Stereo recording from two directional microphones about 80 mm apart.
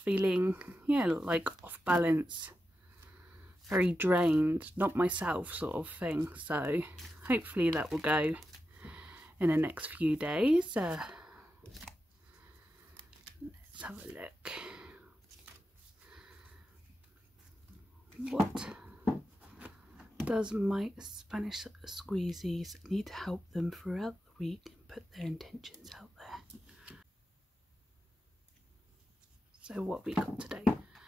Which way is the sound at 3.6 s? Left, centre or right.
Centre.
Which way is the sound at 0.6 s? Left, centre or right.
Centre.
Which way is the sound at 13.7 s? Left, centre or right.
Centre.